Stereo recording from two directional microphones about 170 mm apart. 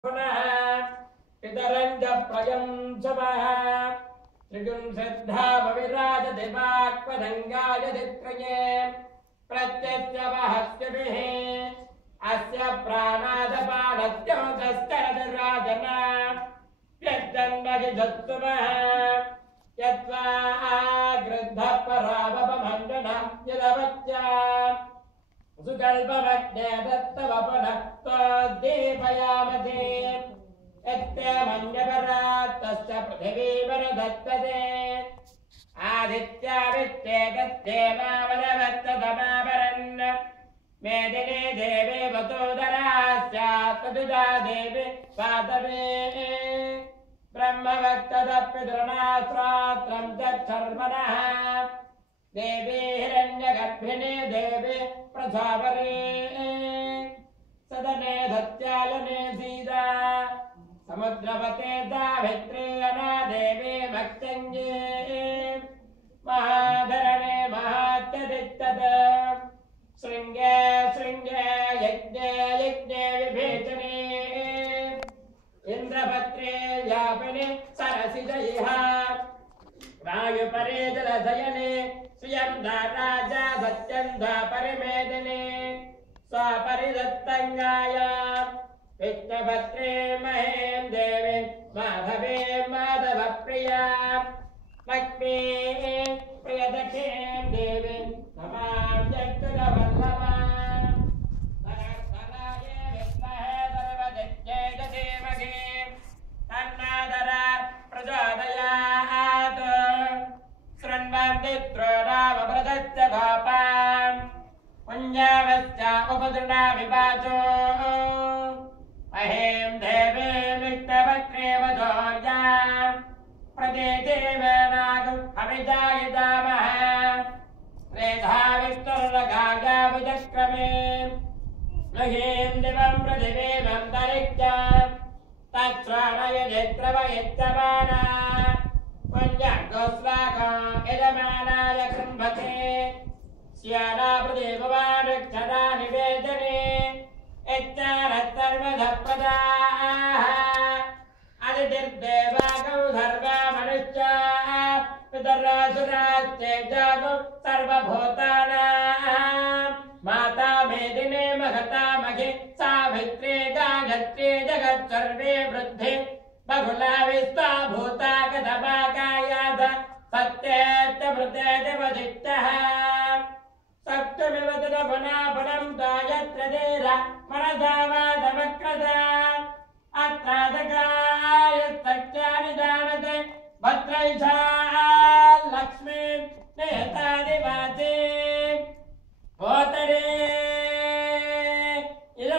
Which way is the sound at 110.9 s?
Centre (ahead or behind).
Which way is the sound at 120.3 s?
10° left (ahead or behind).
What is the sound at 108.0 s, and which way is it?
Mantra, 5° right (ahead or behind).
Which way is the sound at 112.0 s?
10° right (ahead or behind).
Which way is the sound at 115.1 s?
Centre (ahead or behind).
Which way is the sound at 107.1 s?
5° right (ahead or behind).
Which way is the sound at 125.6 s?
25° left (ahead or behind).